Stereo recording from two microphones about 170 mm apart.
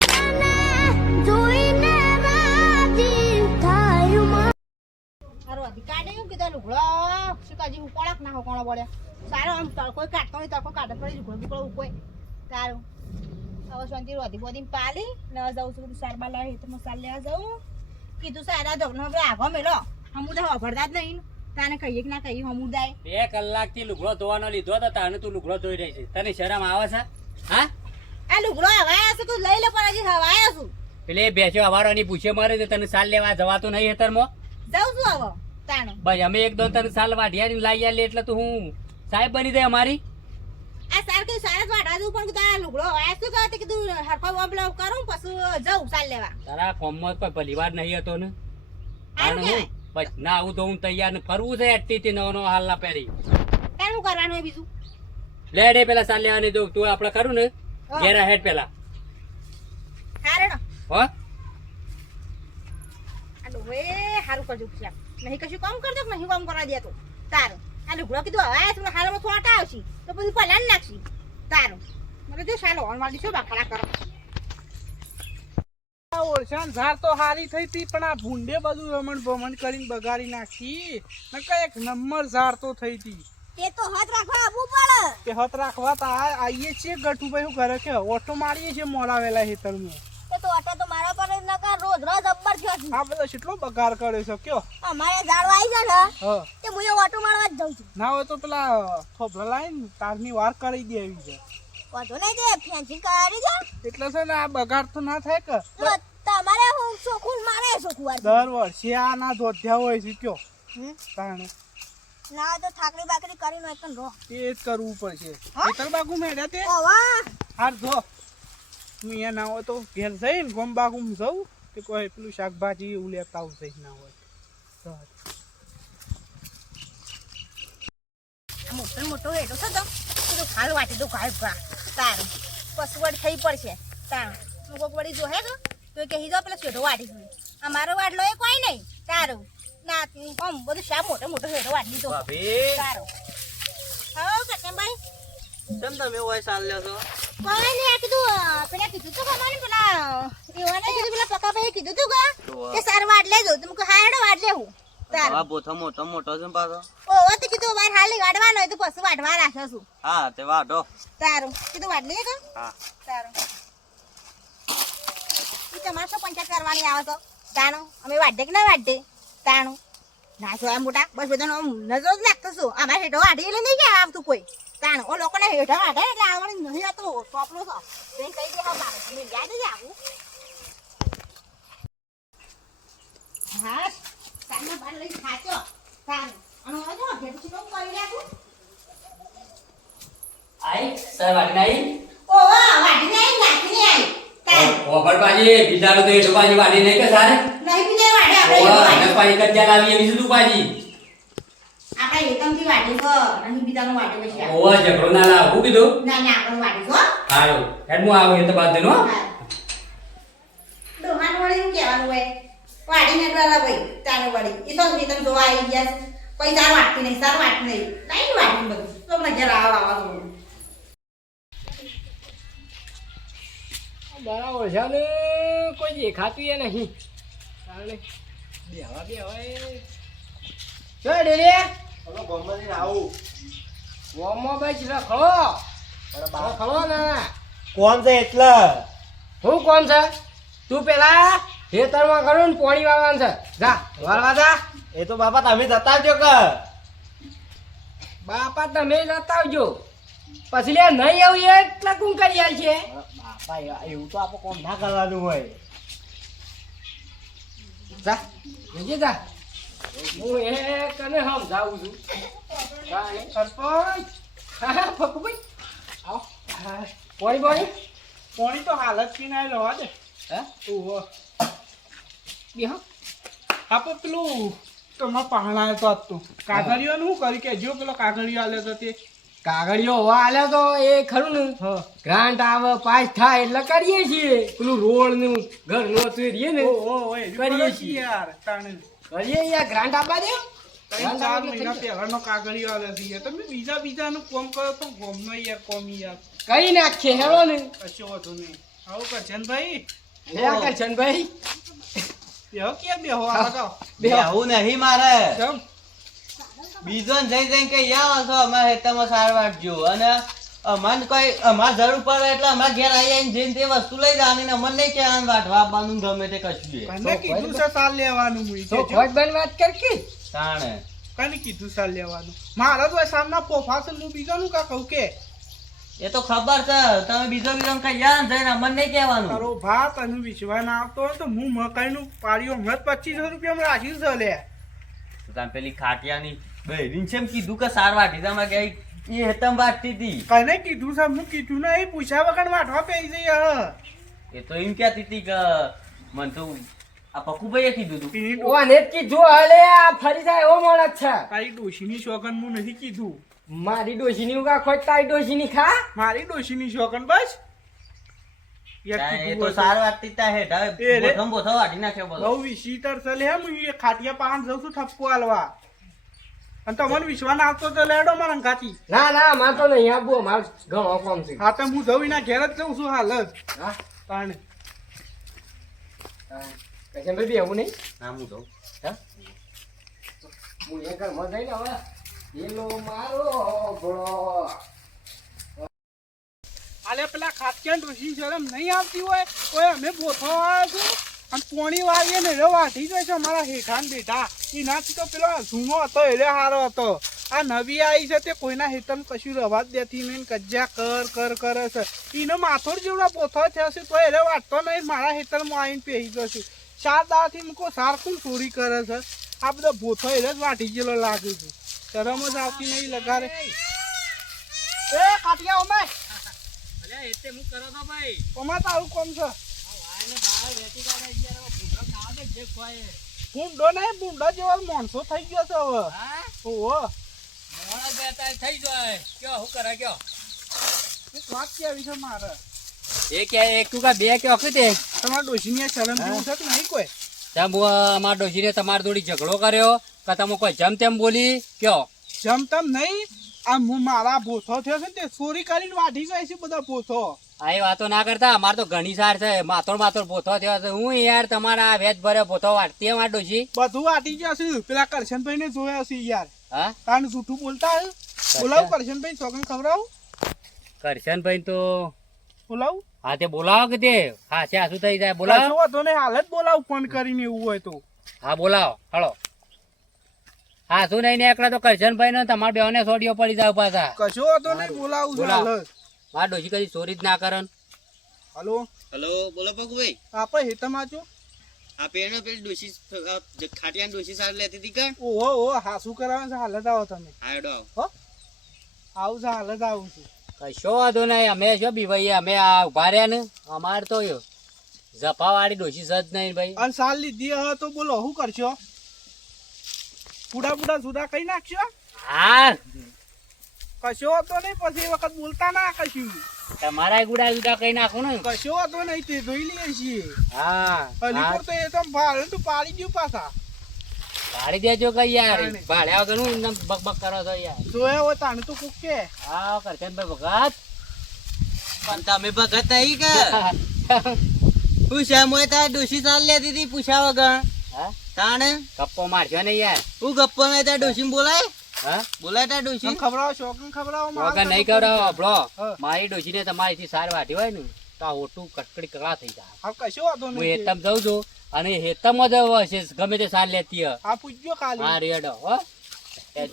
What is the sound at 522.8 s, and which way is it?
A man's voice, centre (ahead or behind).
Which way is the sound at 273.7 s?
25° right (ahead or behind).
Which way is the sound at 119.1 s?
10° right (ahead or behind).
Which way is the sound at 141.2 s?
Centre (ahead or behind).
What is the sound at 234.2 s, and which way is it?
Speech, 10° right (ahead or behind).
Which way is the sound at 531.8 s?
15° right (ahead or behind).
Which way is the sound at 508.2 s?
5° right (ahead or behind).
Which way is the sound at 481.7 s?
70° right (ahead or behind).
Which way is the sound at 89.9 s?
25° right (ahead or behind).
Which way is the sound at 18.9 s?
25° right (ahead or behind).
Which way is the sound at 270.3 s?
5° right (ahead or behind).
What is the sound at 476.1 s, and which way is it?
Speech, 10° right (ahead or behind).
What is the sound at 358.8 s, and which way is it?
Speech, 10° right (ahead or behind).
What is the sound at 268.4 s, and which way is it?
Speech, 20° right (ahead or behind).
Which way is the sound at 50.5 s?
45° right (ahead or behind).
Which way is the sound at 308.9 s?
20° right (ahead or behind).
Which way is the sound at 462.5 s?
5° left (ahead or behind).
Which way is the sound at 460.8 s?
15° right (ahead or behind).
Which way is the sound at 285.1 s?
10° right (ahead or behind).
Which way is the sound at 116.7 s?
20° left (ahead or behind).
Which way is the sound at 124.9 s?
5° right (ahead or behind).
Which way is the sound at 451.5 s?
15° right (ahead or behind).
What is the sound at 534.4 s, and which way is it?
Speech, 25° right (ahead or behind).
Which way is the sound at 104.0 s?
5° right (ahead or behind).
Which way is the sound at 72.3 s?
20° right (ahead or behind).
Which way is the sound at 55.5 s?
25° right (ahead or behind).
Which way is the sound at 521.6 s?
10° right (ahead or behind).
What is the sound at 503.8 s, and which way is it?
Speech, 10° left (ahead or behind).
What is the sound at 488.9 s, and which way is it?
Speech, 5° right (ahead or behind).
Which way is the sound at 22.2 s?
40° right (ahead or behind).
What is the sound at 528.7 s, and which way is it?
A man's voice, 15° right (ahead or behind).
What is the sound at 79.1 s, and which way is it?
Speech, 5° right (ahead or behind).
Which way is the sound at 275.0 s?
15° right (ahead or behind).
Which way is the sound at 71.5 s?
20° right (ahead or behind).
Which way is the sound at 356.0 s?
10° right (ahead or behind).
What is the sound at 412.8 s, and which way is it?
Speech, centre (ahead or behind).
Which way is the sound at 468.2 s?
5° right (ahead or behind).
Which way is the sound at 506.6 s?
25° right (ahead or behind).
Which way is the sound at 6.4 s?
20° right (ahead or behind).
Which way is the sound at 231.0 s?
5° right (ahead or behind).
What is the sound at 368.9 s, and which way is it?
Speech, 15° left (ahead or behind).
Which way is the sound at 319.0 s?
Centre (ahead or behind).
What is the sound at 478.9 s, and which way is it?
A man's voice, 75° right (ahead or behind).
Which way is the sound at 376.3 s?
10° left (ahead or behind).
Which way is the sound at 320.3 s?
15° right (ahead or behind).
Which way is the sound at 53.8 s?
5° right (ahead or behind).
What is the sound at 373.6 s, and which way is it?
A man's voice, 10° left (ahead or behind).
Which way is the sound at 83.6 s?
25° right (ahead or behind).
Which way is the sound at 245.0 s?
20° right (ahead or behind).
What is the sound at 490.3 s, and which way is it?
Speech, 20° right (ahead or behind).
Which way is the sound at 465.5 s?
15° left (ahead or behind).